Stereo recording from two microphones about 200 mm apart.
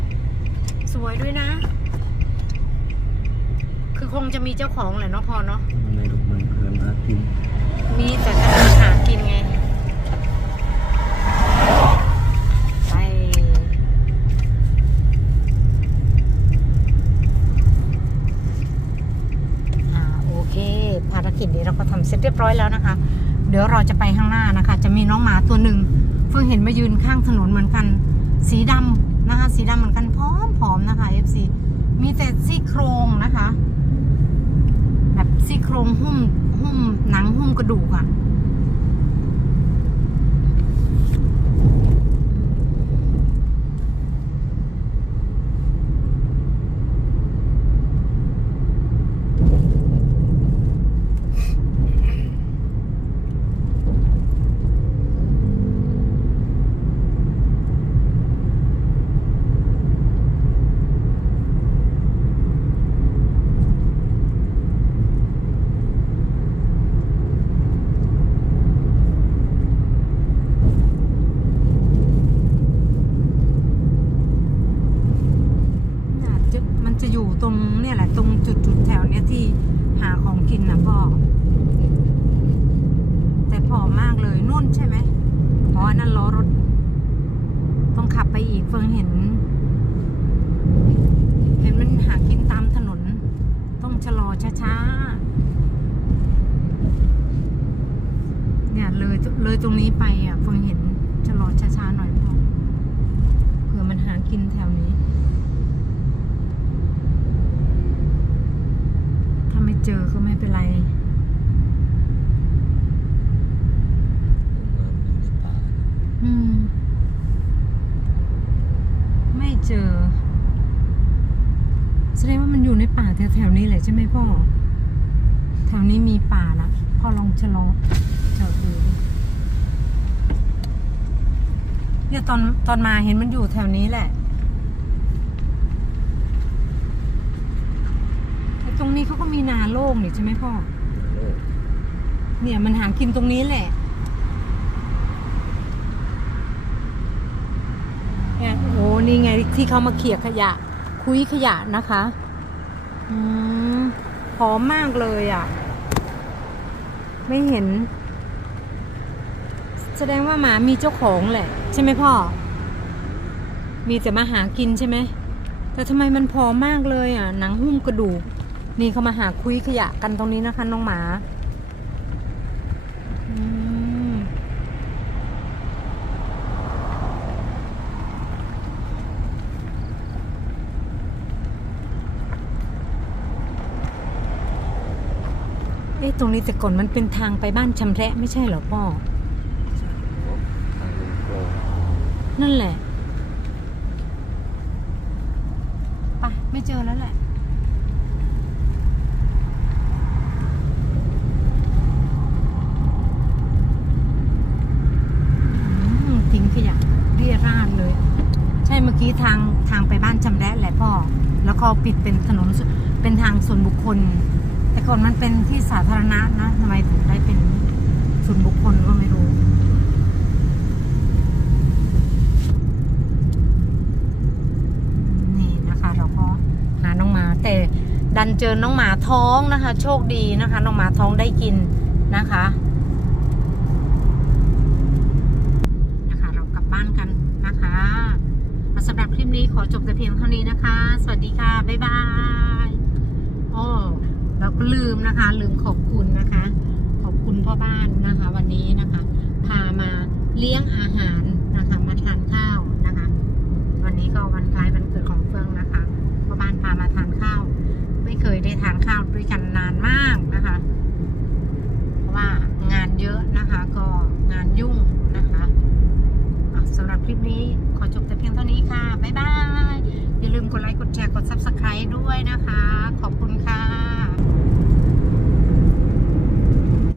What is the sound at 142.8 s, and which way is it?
Speech, 25° right (ahead or behind).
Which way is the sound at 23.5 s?
10° right (ahead or behind).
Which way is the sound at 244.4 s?
15° right (ahead or behind).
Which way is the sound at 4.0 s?
5° right (ahead or behind).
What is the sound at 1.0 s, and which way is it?
Speech, 10° right (ahead or behind).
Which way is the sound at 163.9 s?
30° right (ahead or behind).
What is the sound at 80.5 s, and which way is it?
Vehicle, 10° right (ahead or behind).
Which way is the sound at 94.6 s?
10° right (ahead or behind).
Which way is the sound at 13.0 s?
5° left (ahead or behind).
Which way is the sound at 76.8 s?
15° right (ahead or behind).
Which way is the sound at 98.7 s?
15° right (ahead or behind).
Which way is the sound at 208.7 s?
20° right (ahead or behind).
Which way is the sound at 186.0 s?
15° right (ahead or behind).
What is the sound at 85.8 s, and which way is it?
Vehicle, 15° right (ahead or behind).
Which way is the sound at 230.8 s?
10° right (ahead or behind).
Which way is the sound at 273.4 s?
5° right (ahead or behind).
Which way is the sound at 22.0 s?
Centre (ahead or behind).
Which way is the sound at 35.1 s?
10° right (ahead or behind).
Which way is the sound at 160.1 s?
25° right (ahead or behind).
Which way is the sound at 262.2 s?
5° right (ahead or behind).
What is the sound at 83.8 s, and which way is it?
Vehicle, 10° right (ahead or behind).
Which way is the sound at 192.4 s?
25° right (ahead or behind).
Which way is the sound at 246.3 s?
40° right (ahead or behind).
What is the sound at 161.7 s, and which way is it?
Speech, 25° right (ahead or behind).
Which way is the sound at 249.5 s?
25° right (ahead or behind).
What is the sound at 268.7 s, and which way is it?
Vehicle, centre (ahead or behind).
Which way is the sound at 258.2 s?
5° right (ahead or behind).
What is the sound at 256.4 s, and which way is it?
Vehicle, 5° right (ahead or behind).